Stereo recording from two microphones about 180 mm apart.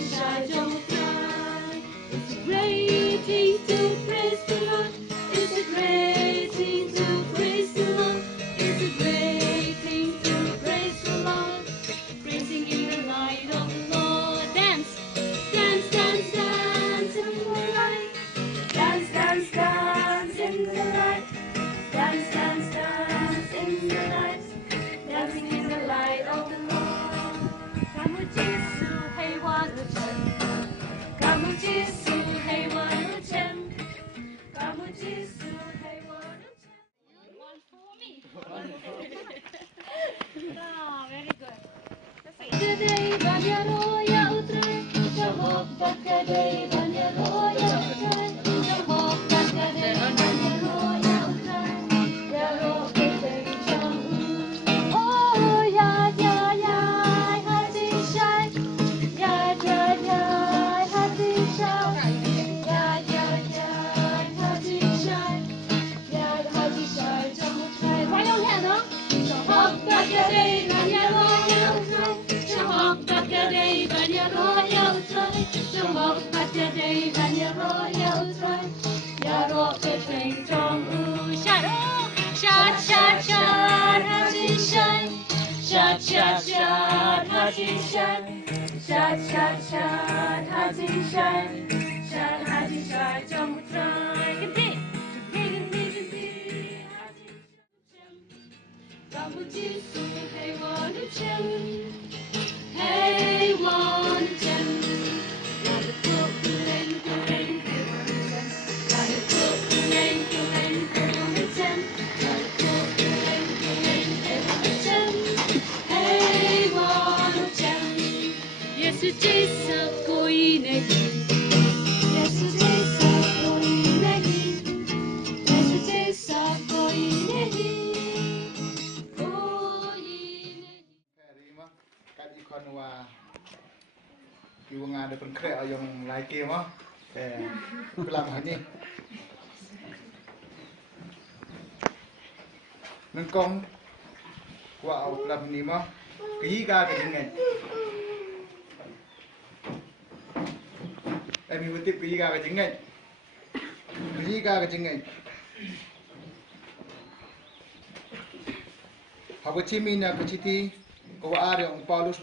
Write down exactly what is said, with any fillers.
I don't cry. It's a great thing to praise the Lord. It's a great thing to praise the Lord. It's a great thing to praise the Lord. Praising in the light of the Lord. Dance, dance, dance, dance in the light. Dance, dance, dance in the light. Dance, dance, dance in the light. Dancing in the light of the Lord. Come with Jesus, hey, what a chance. Come with Jesus, hey, what a chance. Come with Jesus, hey, what a chance. One for me. Oh, very good. Today, banyak roya utrai. Jawab today, banyak roya utrai. Jawab today, banyak roya utrai. Jawab today, jawab. Oh, ya, ya, ya, hati syai. Ya, ya, ya, hati syai. Ya, ya, ya, hati syai. Ya, hati syai, jawab utrai. Why don't you know? Jawab today, banyak roya utrai. Jawab today, banyak roya utrai. Jawab today, banyak roya utrai. Ya, roh today, jawab. Shout, shout, shout, shout, hati syai. Shout, shout, shout, hati syai. Shout, shout, shout, hati syai. Shout, hati syai, jawab utrai. Ganti, ganti, ganti, ganti. Kamu jisu, hey, wanu cem. Hey, wanu cem. Lada puk, kulen, kulen, kulen, lada puk, kulen, kulen, kulen, cem. Lada puk, kulen, kulen, kulen, cem. Hey, wanu cem. Yesus Jesus koi negi. Yesus Jesus koi negi. Yesus Jesus koi negi. Con qua yêu Nga được con khỏe dùng lại kia mà để làm hả nhỉ nên con qua làm gì mà kỹ ra cái gì em yêu tiếp kỹ ra cái gì này kỹ ra cái gì này học cái chi mình là cái chi thi có ai được ông Paulus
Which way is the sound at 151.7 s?
35° left (ahead or behind).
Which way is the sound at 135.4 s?
30° left (ahead or behind).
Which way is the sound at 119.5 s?
65° left (ahead or behind).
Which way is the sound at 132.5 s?
35° left (ahead or behind).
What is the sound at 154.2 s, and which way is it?
Speech, 30° left (ahead or behind).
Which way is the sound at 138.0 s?
35° left (ahead or behind).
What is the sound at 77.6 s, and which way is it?
Music, 20° left (ahead or behind).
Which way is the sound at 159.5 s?
30° left (ahead or behind).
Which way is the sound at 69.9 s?
55° left (ahead or behind).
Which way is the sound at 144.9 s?
35° left (ahead or behind).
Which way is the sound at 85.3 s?
25° left (ahead or behind).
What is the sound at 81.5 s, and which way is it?
Music, 10° left (ahead or behind).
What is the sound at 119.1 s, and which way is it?
Music, 45° left (ahead or behind).